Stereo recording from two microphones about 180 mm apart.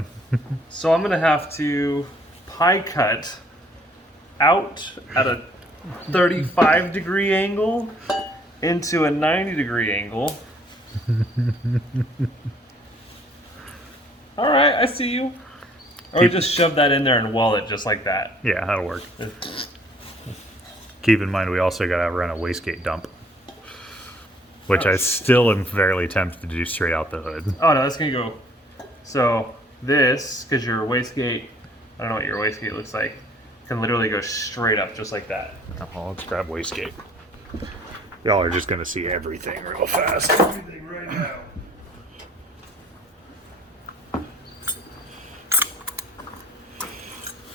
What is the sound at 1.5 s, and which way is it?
Speech, 15° left (ahead or behind).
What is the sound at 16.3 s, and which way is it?
Speech, 35° left (ahead or behind).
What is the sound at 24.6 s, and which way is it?
Speech, 10° left (ahead or behind).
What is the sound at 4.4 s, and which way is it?
Speech, 25° left (ahead or behind).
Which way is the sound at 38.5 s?
45° right (ahead or behind).